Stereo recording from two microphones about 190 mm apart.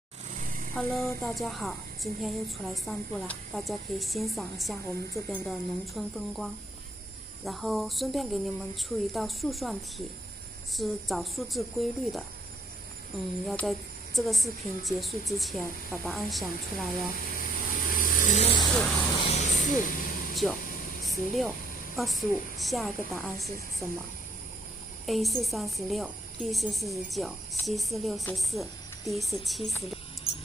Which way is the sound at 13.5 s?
Centre (ahead or behind).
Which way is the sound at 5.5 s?
Centre (ahead or behind).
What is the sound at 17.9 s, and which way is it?
Vehicle, 45° left (ahead or behind).